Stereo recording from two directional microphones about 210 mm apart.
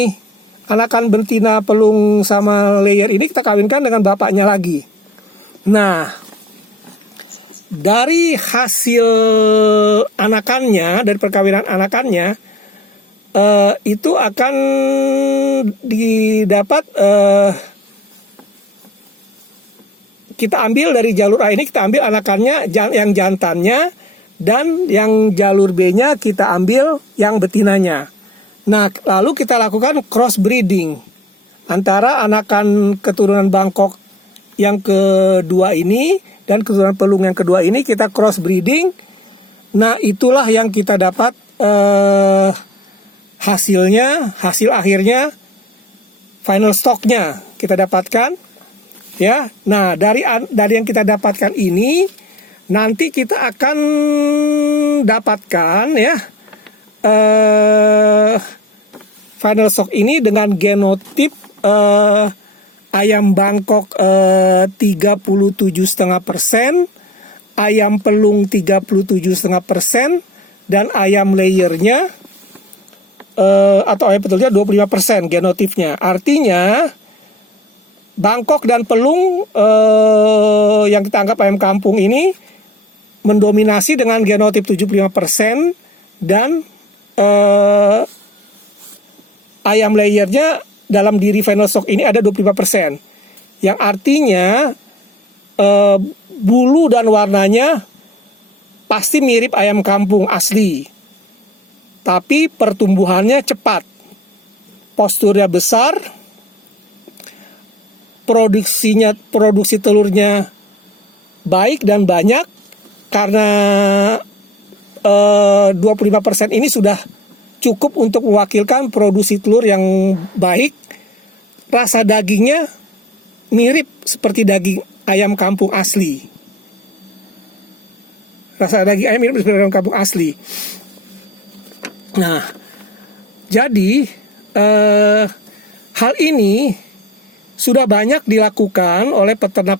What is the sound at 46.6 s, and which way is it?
Speech, 30° left (ahead or behind).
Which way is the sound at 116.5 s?
30° left (ahead or behind).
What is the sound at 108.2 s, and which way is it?
Speech, 35° left (ahead or behind).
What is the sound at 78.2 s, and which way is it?
Speech, 35° left (ahead or behind).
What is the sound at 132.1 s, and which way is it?
Speech, 50° left (ahead or behind).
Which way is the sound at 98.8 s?
30° left (ahead or behind).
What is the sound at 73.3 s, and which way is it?
Speech, 30° left (ahead or behind).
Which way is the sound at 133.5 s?
50° left (ahead or behind).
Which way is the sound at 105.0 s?
30° left (ahead or behind).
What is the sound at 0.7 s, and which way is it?
Speech, 20° left (ahead or behind).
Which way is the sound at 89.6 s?
30° left (ahead or behind).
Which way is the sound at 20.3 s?
35° left (ahead or behind).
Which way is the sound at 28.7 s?
25° left (ahead or behind).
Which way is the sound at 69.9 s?
40° left (ahead or behind).